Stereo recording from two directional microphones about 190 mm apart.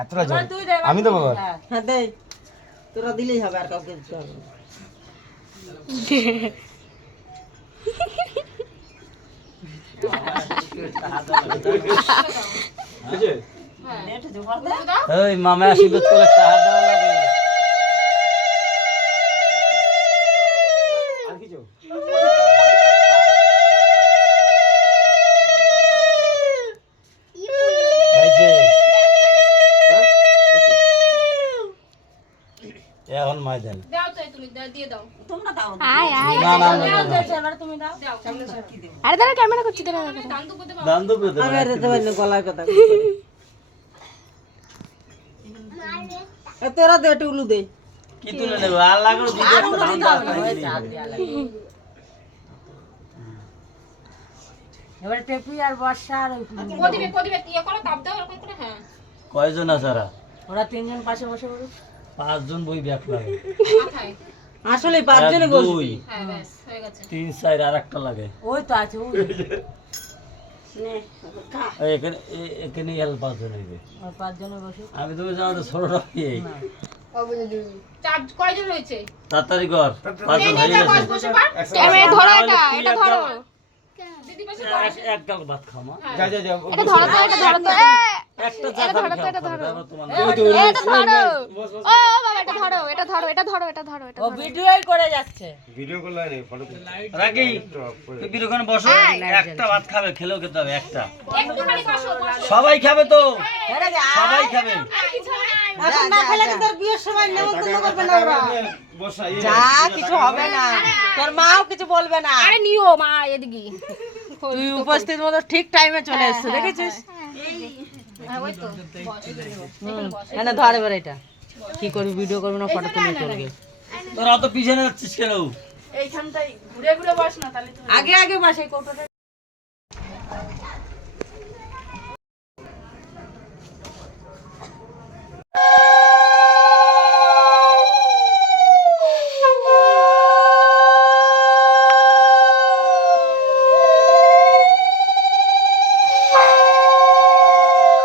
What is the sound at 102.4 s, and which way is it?
A man's voice, 25° left (ahead or behind).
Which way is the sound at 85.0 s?
40° left (ahead or behind).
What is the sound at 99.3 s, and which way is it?
A woman's voice, 10° left (ahead or behind).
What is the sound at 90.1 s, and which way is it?
A man's voice, 25° left (ahead or behind).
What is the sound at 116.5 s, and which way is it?
Speech, 15° left (ahead or behind).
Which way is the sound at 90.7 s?
Centre (ahead or behind).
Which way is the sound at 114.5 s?
5° right (ahead or behind).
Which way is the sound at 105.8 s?
30° right (ahead or behind).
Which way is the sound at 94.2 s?
20° left (ahead or behind).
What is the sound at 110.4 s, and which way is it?
A child's voice, 20° left (ahead or behind).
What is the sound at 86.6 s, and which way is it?
Speech, 25° right (ahead or behind).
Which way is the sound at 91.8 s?
25° right (ahead or behind).